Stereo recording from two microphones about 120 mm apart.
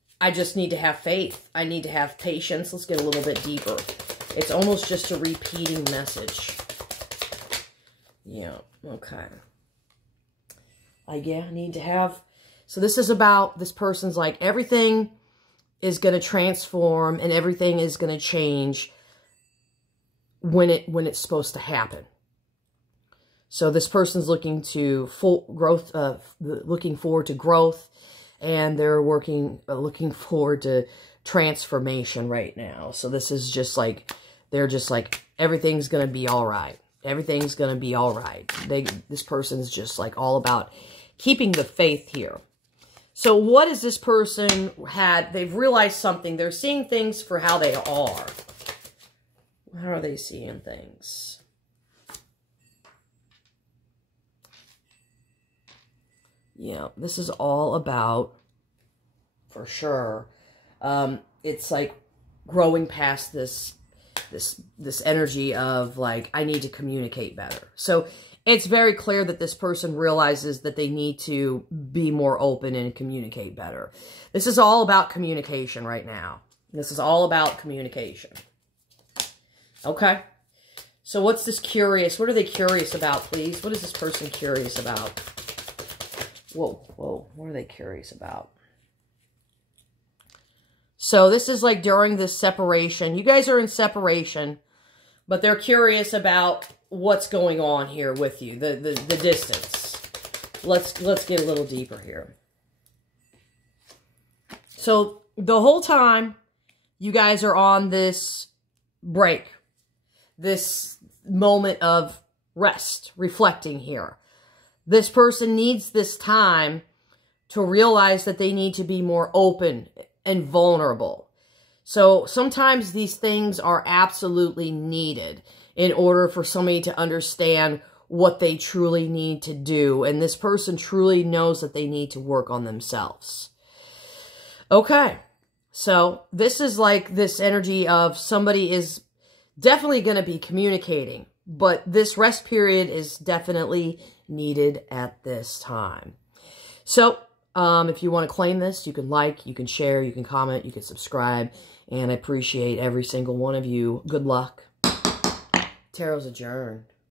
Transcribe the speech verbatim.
I just need to have faith. I need to have patience. Let's get a little bit deeper. It's almost just a repeating message. Yeah, okay. I yeah, need to have... So this is about this person's like, everything is going to transform and everything is going to change when it when it's supposed to happen. So this person's looking to full growth, uh, looking forward to growth, and they're working, uh, looking forward to transformation right now. So this is just like, they're just like, everything's going to be all right. Everything's going to be all right. They, this person's just like all about keeping the faith here. So what is this person had? They've realized something. They're seeing things for how they are. How are they seeing things? Yeah, this is all about, for sure, um, it's like growing past this, this, this energy of like, I need to communicate better. So it's very clear that this person realizes that they need to be more open and communicate better. This is all about communication right now. This is all about communication. Okay. So what's this curious? What are they curious about, please? What is this person curious about? Whoa, whoa. What are they curious about? So this is like during this separation. You guys are in separation, but they're curious about what's going on here with you, the, the, the distance. Let's, let's get a little deeper here. So the whole time you guys are on this break, this moment of rest, reflecting here. This person needs this time to realize that they need to be more open and vulnerable. So sometimes these things are absolutely needed in order for somebody to understand what they truly need to do. And this person truly knows that they need to work on themselves. Okay. So this is like this energy of somebody is definitely going to be communicating, but this rest period is definitely needed at this time. So um, if you want to claim this, you can like, you can share, you can comment, you can subscribe, and I appreciate every single one of you. Good luck. Tarot's adjourned.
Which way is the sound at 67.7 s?
35° left (ahead or behind).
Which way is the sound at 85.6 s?
45° left (ahead or behind).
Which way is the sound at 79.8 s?
40° left (ahead or behind).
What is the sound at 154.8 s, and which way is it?
Chop, 25° left (ahead or behind).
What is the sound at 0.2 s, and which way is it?
A woman's voice, 40° left (ahead or behind).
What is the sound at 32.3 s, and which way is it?
Speech, 75° left (ahead or behind).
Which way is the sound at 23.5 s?
40° left (ahead or behind).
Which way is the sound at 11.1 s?
60° left (ahead or behind).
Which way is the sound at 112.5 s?
45° left (ahead or behind).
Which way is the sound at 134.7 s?
45° left (ahead or behind).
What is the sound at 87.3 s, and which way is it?
Speech, centre (ahead or behind).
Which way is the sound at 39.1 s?
30° left (ahead or behind).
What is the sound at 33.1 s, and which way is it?
Speech, 45° left (ahead or behind).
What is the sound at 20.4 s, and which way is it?
Speech, 35° left (ahead or behind).